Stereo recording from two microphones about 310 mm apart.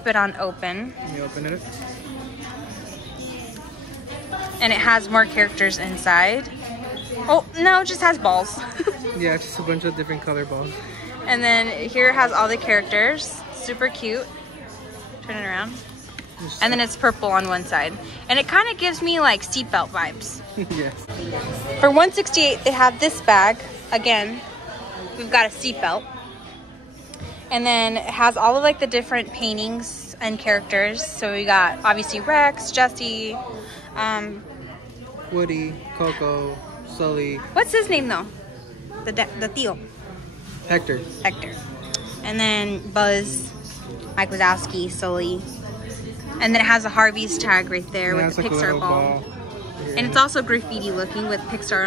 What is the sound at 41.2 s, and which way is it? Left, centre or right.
A woman's voice, centre.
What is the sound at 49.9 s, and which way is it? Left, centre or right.
A woman's voice, centre.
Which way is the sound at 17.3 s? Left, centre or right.
Centre.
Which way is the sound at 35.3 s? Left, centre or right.
Right.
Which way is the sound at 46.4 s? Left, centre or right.
Centre.